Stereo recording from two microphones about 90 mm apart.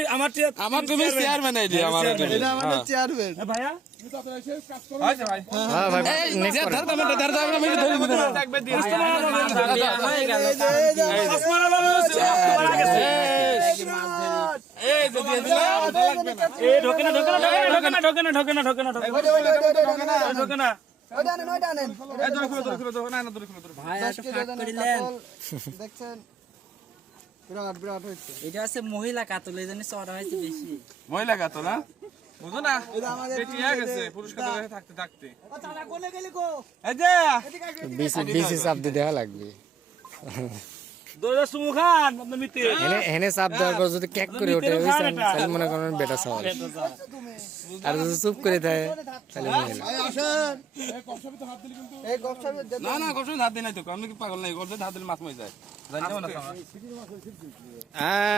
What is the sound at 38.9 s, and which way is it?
A man's voice, 5° right (ahead or behind).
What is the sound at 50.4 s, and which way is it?
Speech, 5° left (ahead or behind).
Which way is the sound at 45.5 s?
20° left (ahead or behind).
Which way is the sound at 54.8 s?
5° left (ahead or behind).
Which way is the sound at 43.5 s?
5° right (ahead or behind).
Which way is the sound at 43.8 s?
20° left (ahead or behind).